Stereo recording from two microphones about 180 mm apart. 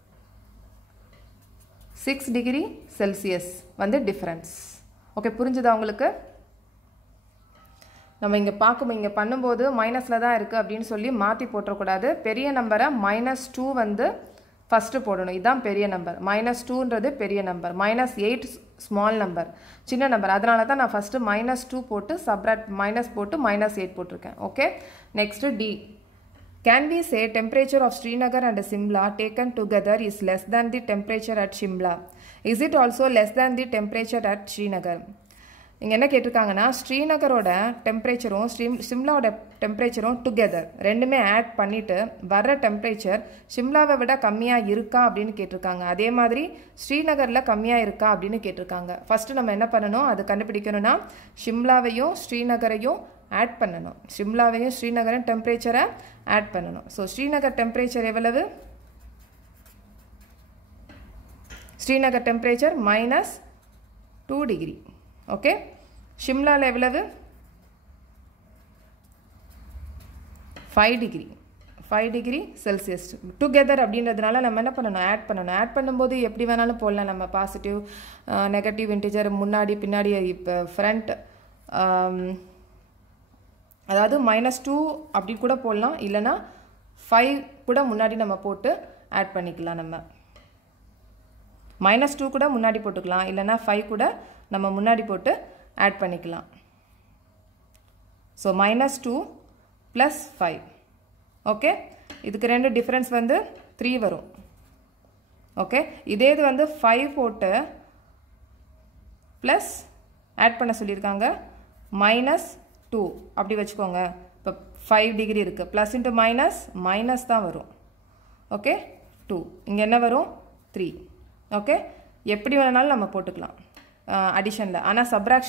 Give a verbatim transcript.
Six degree Celsius வந்து difference. Okay, புரிஞ்சுதா உங்களுக்கு? நம்ம இங்கே பார்க்கும் இங்கே பண்ணும்போது மைனஸில் தான் இருக்குது அப்படின்னு சொல்லி மாற்றி போட்டக்கூடாது. பெரிய நம்பரை மைனஸ் டூ வந்து ஃபஸ்ட்டு போடணும். இதுதான் பெரிய நம்பர். மைனஸ் டூன்றது பெரிய number, minus eight small number, சின்ன நம்பர். அதனால தான் நான் ஃபஸ்ட்டு மைனஸ் டூ போட்டு சப்ராக்ட் மைனஸ் போட்டு மைனஸ் எயிட் போட்டிருக்கேன். Okay, next D. Can we say temperature of Srinagar and Shimla taken together is less than the temperature at Shimla? Is it also less than the temperature at Srinagar? இங்கே என்ன கேட்டிருக்காங்கன்னா, ஸ்ரீநகரோட டெம்பரேச்சரும் Sri சிம்லாவோட டெம்பரேச்சரும் together ரெண்டுமே add பண்ணிவிட்டு வர்ற temperature ஷிம்லாவை விட கம்மியாக இருக்கா அப்படின்னு கேட்டிருக்காங்க. அதே மாதிரி ஸ்ரீநகரில் கம்மியாக இருக்கா அப்படின்னு கேட்டிருக்காங்க. ஃபஸ்ட்டு நம்ம என்ன பண்ணணும், அது கண்டுபிடிக்கணும்னா ஷிம்லாவையும் ஸ்ரீநகரையும் ஆட் பண்ணணும். ஷிம்லாவையும் ஸ்ரீநகரின் டெம்பரேச்சரை ஆட் பண்ணணும். ஸோ ஸ்ரீநகர் டெம்பரேச்சர் எவ்வளவு? Srinagar temperature minus two degree. Okay, ஷிம்லாவில் எவ்வளவு? Five degree five degree Celsius. Together அப்படின்றதுனால நம்ம என்ன பண்ணணும், ஆட் பண்ணணும். ஆட் பண்ணும்போது எப்படி வேணாலும் போடலாம். நம்ம பாசிட்டிவ் நெகட்டிவ் இன்டிஜர் முன்னாடி பின்னாடி இப்போ ஃப்ரண்ட், அதாவது மைனஸ் டூ அப்படி கூட போடலாம், இல்லைனா ஃபைவ் கூட முன்னாடி நம்ம போட்டு ஆட் பண்ணிக்கலாம். நம்ம மைனஸ் டூ கூட முன்னாடி போட்டுக்கலாம், இல்லைனா ஃபைவ் கூட நம்ம முன்னாடி போட்டு ஆட் பண்ணிக்கலாம். So minus two plus five. Okay, இதுக்கு ரெண்டு டிஃப்ரென்ஸ் வந்து த்ரீ வரும். ஓகே, இதே இது வந்து ஃபைவ் போட்டு ப்ளஸ் ஆட் பண்ண சொல்லியிருக்காங்க மைனஸ் டூ அப்படி வச்சுக்கோங்க. இப்போ ஃபைவ் டிகிரி இருக்குது, ப்ளஸ் இன்ட்டு மைனஸ் மைனஸ் தான் வரும். ஓகே, டூ இங்கே என்ன வரும், த்ரீ. ஓகே, எப்படி வேணாலும் நம்ம போட்டுக்கலாம் அடிஷனில். ஆனால் சப்ராக்ஷன்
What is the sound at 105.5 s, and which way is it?
Speech, 40° right (ahead or behind).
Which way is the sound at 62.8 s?
45° right (ahead or behind).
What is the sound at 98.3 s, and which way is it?
A woman's voice, 40° right (ahead or behind).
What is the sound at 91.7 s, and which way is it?
A woman's voice, 40° right (ahead or behind).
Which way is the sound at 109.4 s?
40° right (ahead or behind).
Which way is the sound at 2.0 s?
Centre (ahead or behind).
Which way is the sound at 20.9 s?
5° right (ahead or behind).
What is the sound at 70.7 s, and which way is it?
A woman's voice, 50° right (ahead or behind).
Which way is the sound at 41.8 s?
45° right (ahead or behind).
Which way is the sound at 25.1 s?
15° right (ahead or behind).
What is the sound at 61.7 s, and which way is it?
A woman's voice, 45° right (ahead or behind).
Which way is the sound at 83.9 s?
40° right (ahead or behind).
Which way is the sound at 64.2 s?
45° right (ahead or behind).